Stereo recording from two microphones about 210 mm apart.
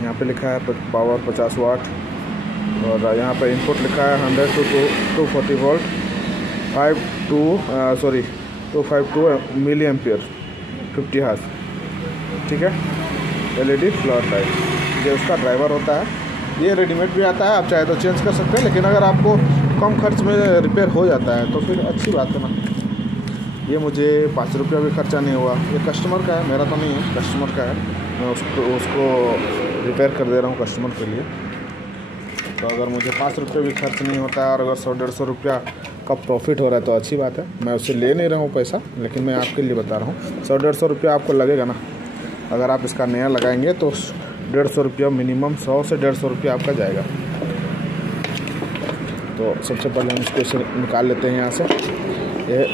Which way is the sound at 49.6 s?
20° right (ahead or behind).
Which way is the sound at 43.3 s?
20° left (ahead or behind).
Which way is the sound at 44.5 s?
10° left (ahead or behind).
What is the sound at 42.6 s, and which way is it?
Speech, 10° left (ahead or behind).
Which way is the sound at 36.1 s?
20° right (ahead or behind).